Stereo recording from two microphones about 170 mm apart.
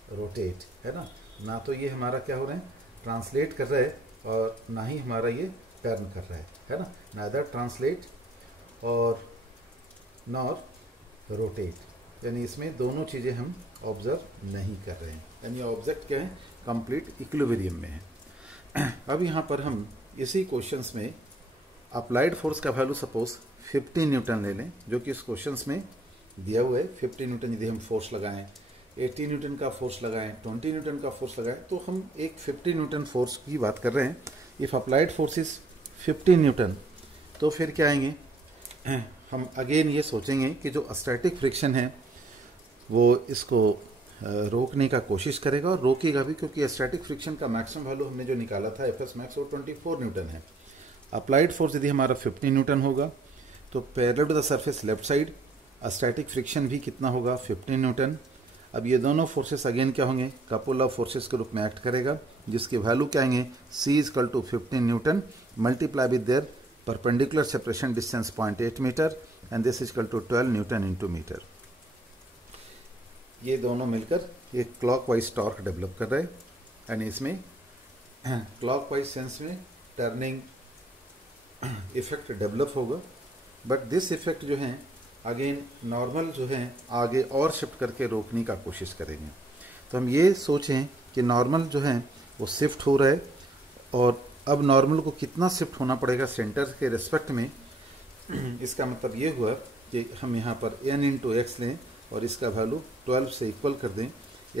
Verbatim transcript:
Rotate, है ना। ना तो ये हमारा क्या हो रहा है, ट्रांसलेट कर रहा है, और ना ही हमारा ये टर्न कर रहा है, है ना। नाइदर ट्रांसलेट और नॉर रोटेट, यानी इसमें दोनों चीज़ें हम ऑब्जर्व नहीं कर रहे हैं, यानी ऑब्जेक्ट क्या है, कंप्लीट इक्विलिब्रियम में है। अब यहाँ पर हम इसी क्वेश्चंस में अप्लाइड फोर्स का वैल्यू सपोज फिफ्टी न्यूटन ले लें, जो कि इस क्वेश्चंस में दिया हुआ है। फिफ्टी न्यूटन यदि हम फोर्स लगाएं, अस्सी न्यूटन का फोर्स लगाएं, बीस न्यूटन का फोर्स लगाएं, तो हम एक फिफ्टी न्यूटन फोर्स की बात कर रहे हैं। If applied force is fifty Newton, तो फिर क्या आएंगे, हम अगेन ये सोचेंगे कि जो स्टैटिक फ्रिक्शन है वो इसको रोकने का कोशिश करेगा, और रोकेगा भी, क्योंकि स्टैटिक फ्रिक्शन का मैक्सिमम वैल्यू हमने जो निकाला था एफ एस मैक्स वो चौबीस न्यूटन है। अप्लाइड फोर्स यदि हमारा फिफ्टी न्यूटन होगा, तो parallel to the surface left side static friction भी कितना होगा, फिफ्टी न्यूटन। अब ये दोनों फोर्सेस अगेन क्या होंगे, कपल ऑफ फोर्सेस के रूप में एक्ट करेगा, जिसकी वैल्यू क्या आएंगे, सी is equal to fifty Newton multiply with their perpendicular separation distance point eight metre and this is equal to twelve Newton into metre. ये दोनों मिलकर एक क्लॉकवाइज टॉर्क डेवलप कर रहे हैं, एंड इसमें क्लॉकवाइज सेंस में टर्निंग इफेक्ट डेवलप होगा। बट दिस इफेक्ट जो है अगेन नॉर्मल जो है आगे और शिफ्ट करके रोकने का कोशिश करेंगे। तो हम ये सोचें कि नॉर्मल जो है वो शिफ्ट हो रहा है, और अब नॉर्मल को कितना शिफ्ट होना पड़ेगा सेंटर के रिस्पेक्ट में। इसका मतलब ये हुआ कि हम यहाँ पर एन इंटू एक्स लें और इसका वैल्यू ट्वेल्व से इक्वल कर दें,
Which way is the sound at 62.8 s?
25° right (ahead or behind).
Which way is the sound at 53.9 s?
35° right (ahead or behind).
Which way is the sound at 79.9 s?
45° right (ahead or behind).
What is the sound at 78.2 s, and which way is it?
Speech, 25° right (ahead or behind).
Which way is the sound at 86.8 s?
20° right (ahead or behind).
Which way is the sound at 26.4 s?
40° right (ahead or behind).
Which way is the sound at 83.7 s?
25° right (ahead or behind).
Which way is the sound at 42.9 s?
60° right (ahead or behind).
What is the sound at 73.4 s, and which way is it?
Speech, 35° right (ahead or behind).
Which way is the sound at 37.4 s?
20° right (ahead or behind).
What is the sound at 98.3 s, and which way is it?
Speech, 45° right (ahead or behind).